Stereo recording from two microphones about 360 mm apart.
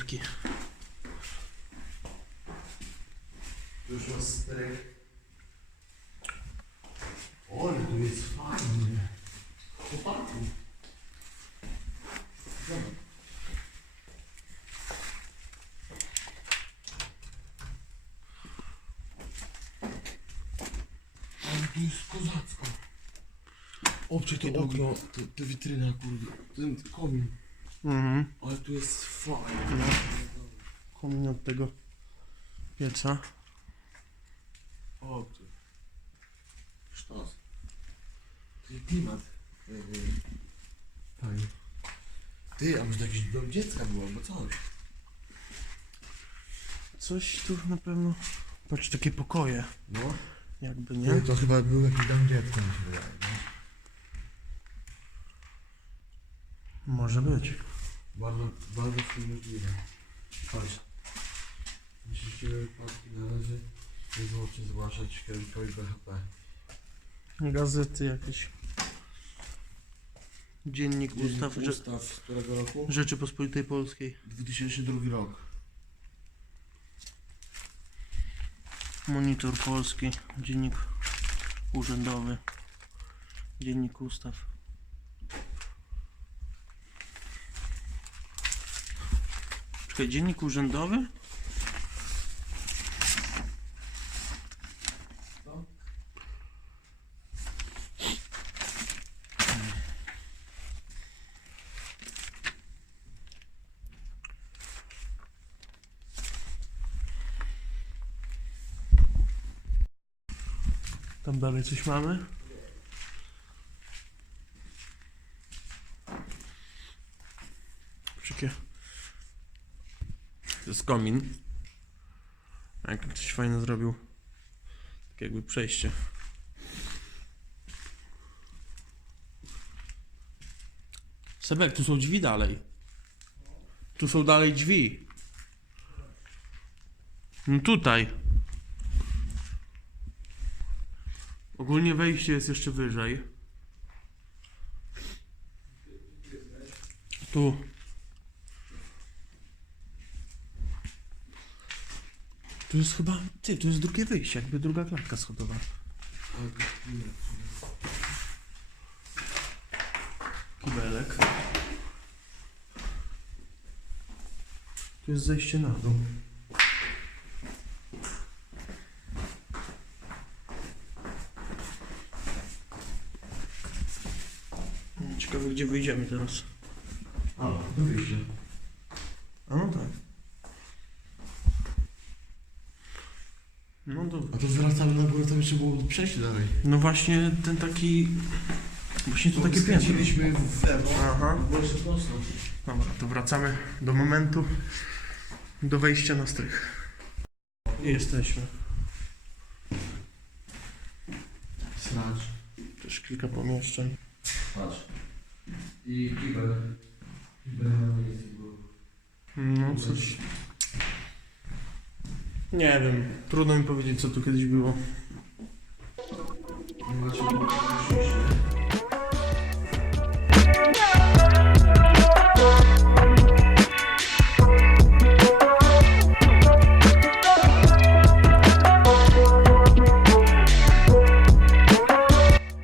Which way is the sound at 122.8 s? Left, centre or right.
Centre.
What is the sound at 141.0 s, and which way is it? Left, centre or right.
A man's voice, centre.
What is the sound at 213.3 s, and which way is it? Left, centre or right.
A man's voice, centre.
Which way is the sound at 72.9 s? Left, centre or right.
Centre.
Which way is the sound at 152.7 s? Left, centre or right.
Centre.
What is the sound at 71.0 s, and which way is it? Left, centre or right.
Speech, centre.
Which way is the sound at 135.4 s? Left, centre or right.
Centre.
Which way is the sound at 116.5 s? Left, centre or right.
Centre.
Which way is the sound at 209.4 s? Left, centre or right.
Centre.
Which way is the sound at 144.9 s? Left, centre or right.
Centre.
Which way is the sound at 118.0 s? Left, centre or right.
Centre.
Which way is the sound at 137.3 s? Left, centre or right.
Centre.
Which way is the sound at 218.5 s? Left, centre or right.
Centre.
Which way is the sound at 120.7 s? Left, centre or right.
Centre.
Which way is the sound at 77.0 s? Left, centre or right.
Centre.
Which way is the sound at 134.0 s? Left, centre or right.
Centre.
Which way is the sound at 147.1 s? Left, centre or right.
Centre.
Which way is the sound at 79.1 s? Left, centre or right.
Centre.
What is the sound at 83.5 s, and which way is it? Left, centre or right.
Speech, centre.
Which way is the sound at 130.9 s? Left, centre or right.
Centre.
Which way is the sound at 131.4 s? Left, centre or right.
Centre.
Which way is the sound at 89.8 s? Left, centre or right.
Centre.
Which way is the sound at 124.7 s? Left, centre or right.
Centre.